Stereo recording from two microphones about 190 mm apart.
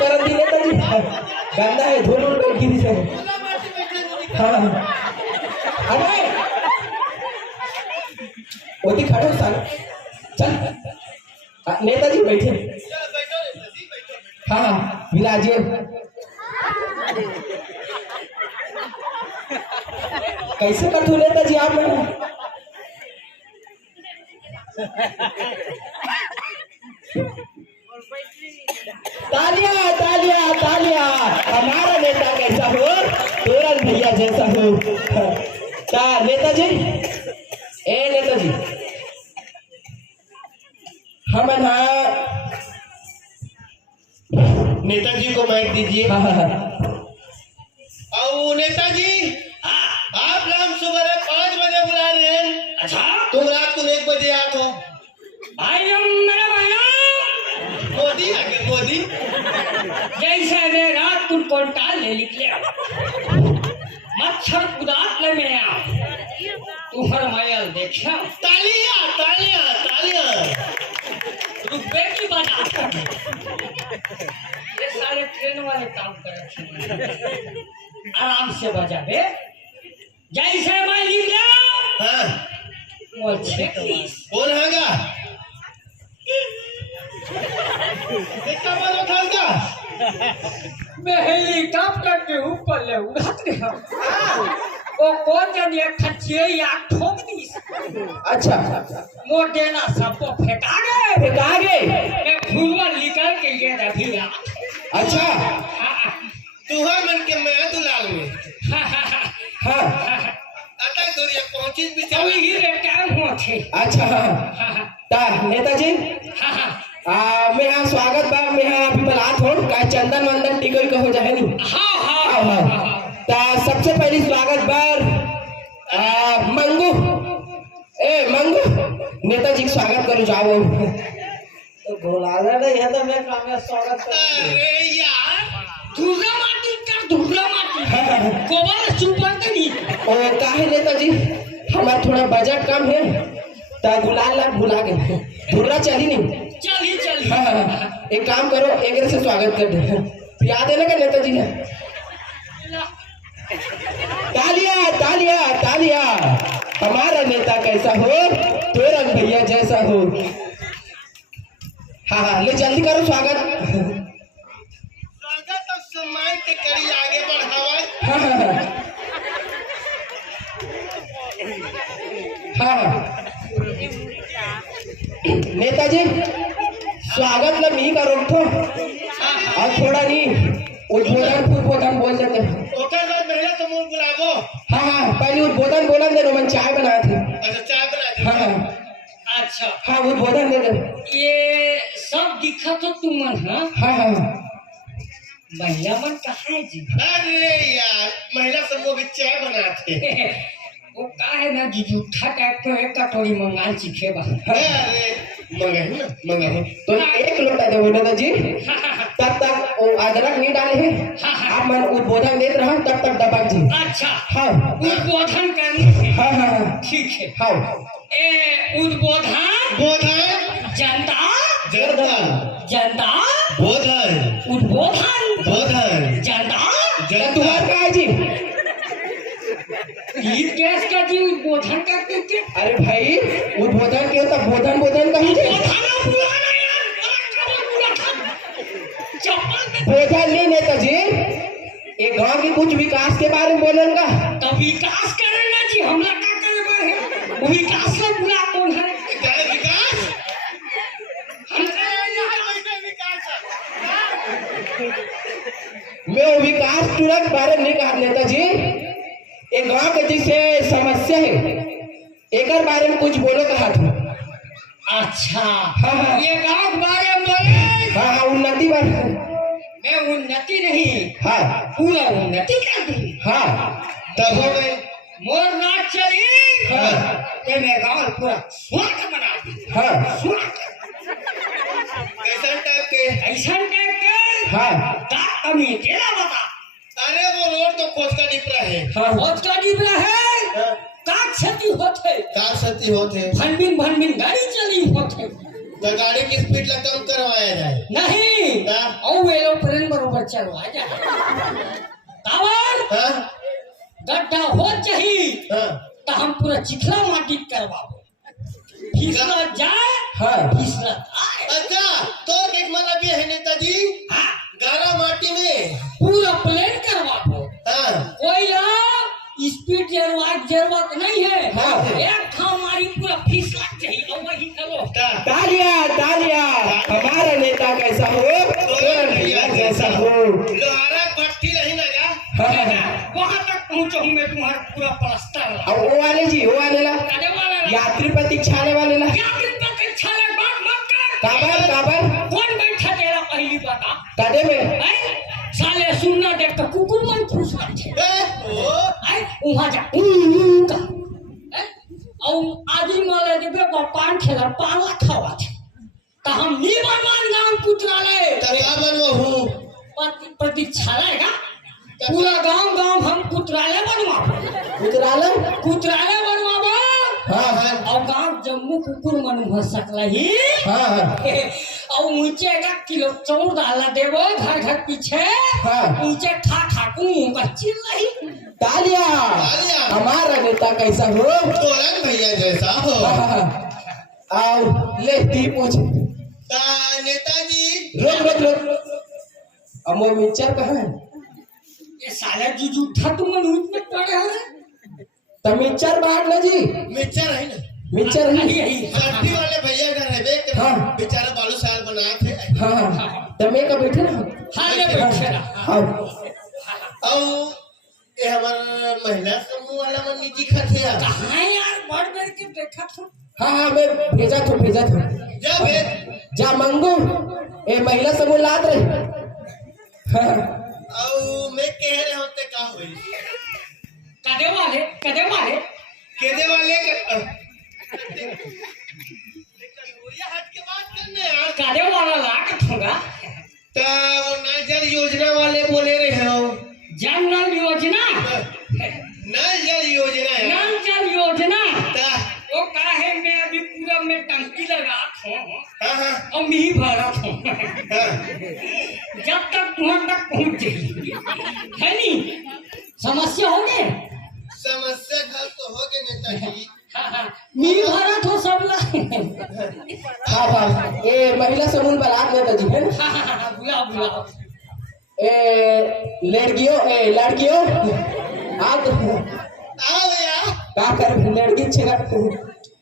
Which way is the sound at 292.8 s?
15° right (ahead or behind).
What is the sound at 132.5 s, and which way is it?
Speech, 40° right (ahead or behind).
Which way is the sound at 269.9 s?
40° right (ahead or behind).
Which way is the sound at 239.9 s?
40° right (ahead or behind).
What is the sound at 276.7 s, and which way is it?
Speech, 35° right (ahead or behind).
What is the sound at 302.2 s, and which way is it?
A man's voice, 25° right (ahead or behind).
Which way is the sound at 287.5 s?
35° right (ahead or behind).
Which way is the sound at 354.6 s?
25° right (ahead or behind).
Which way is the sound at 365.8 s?
20° right (ahead or behind).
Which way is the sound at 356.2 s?
25° right (ahead or behind).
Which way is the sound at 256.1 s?
40° right (ahead or behind).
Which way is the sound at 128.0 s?
30° right (ahead or behind).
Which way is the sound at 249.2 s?
40° right (ahead or behind).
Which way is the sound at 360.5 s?
20° right (ahead or behind).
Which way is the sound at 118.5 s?
35° right (ahead or behind).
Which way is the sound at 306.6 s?
25° right (ahead or behind).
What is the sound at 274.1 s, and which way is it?
Speech, 40° right (ahead or behind).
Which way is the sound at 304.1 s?
25° right (ahead or behind).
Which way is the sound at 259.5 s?
40° right (ahead or behind).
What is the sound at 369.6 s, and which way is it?
A woman's voice, 25° right (ahead or behind).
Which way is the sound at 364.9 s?
20° right (ahead or behind).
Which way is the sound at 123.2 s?
35° right (ahead or behind).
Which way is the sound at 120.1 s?
30° right (ahead or behind).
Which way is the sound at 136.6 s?
30° right (ahead or behind).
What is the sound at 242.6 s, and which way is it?
Speech, 40° right (ahead or behind).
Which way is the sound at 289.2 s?
15° right (ahead or behind).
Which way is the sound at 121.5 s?
30° right (ahead or behind).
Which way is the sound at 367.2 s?
20° right (ahead or behind).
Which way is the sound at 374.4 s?
25° right (ahead or behind).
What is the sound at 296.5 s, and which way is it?
A man's voice, 25° right (ahead or behind).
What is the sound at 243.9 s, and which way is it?
Music, 40° right (ahead or behind).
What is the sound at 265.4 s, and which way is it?
Speech, 40° right (ahead or behind).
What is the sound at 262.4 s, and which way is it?
Speech, 35° right (ahead or behind).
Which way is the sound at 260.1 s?
35° right (ahead or behind).